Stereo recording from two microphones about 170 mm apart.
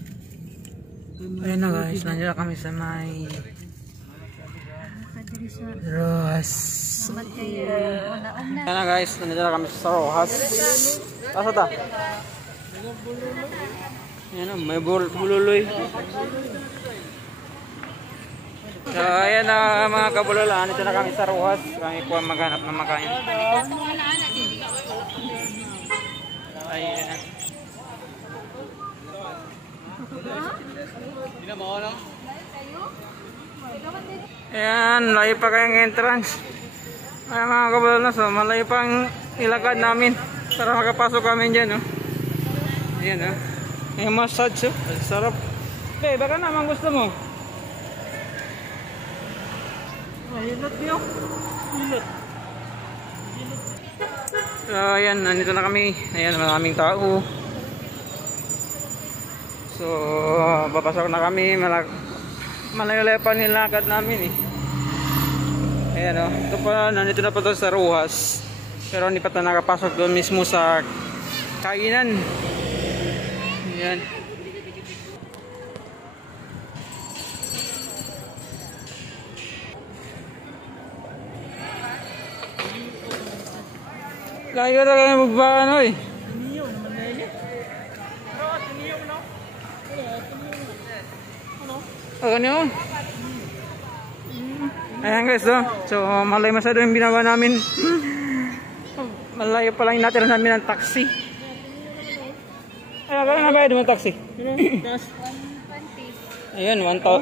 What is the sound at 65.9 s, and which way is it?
Vehicle, 20° left (ahead or behind).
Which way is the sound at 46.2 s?
30° left (ahead or behind).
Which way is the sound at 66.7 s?
30° left (ahead or behind).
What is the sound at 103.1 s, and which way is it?
A woman's voice, 40° left (ahead or behind).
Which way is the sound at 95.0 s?
10° left (ahead or behind).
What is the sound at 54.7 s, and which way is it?
Speech, 15° left (ahead or behind).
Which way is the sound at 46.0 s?
50° left (ahead or behind).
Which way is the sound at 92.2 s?
20° left (ahead or behind).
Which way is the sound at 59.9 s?
10° left (ahead or behind).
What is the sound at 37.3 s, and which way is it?
Speech, 15° left (ahead or behind).